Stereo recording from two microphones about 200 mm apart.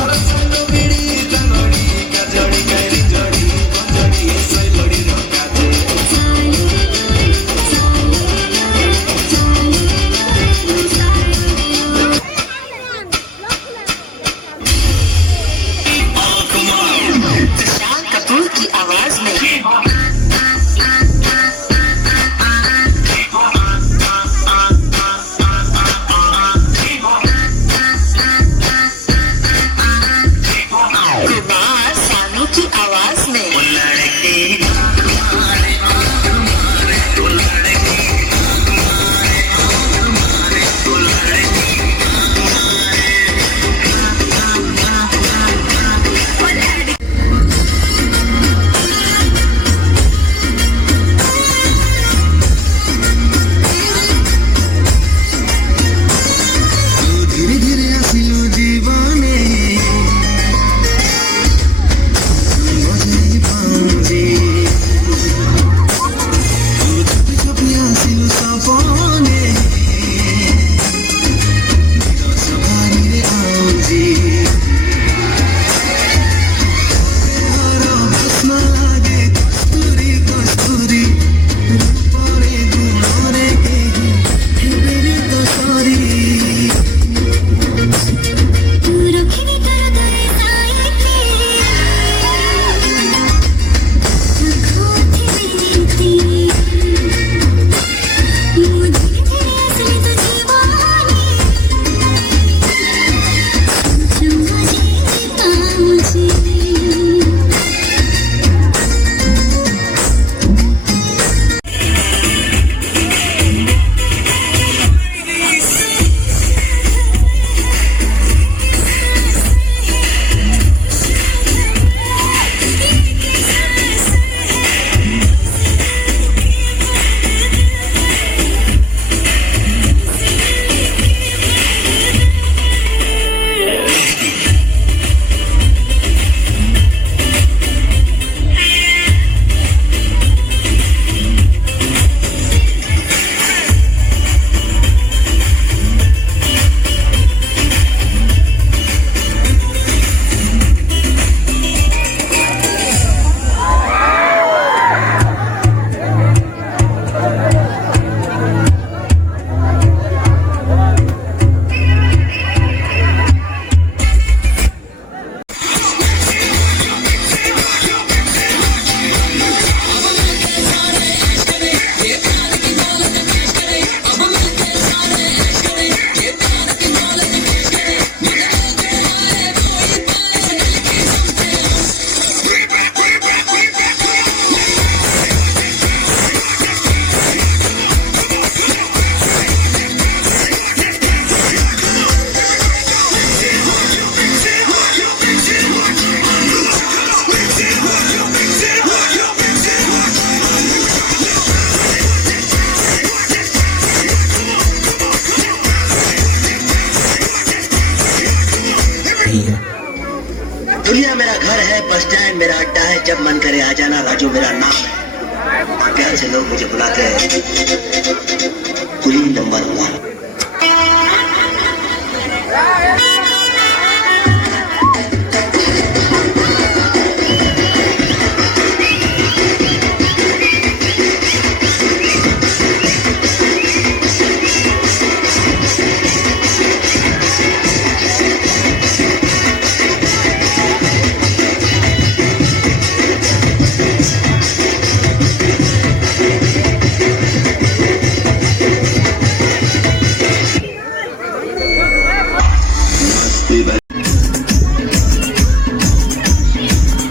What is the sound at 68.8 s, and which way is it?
Music, 45° right (ahead or behind).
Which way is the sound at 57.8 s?
50° right (ahead or behind).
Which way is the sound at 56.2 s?
50° right (ahead or behind).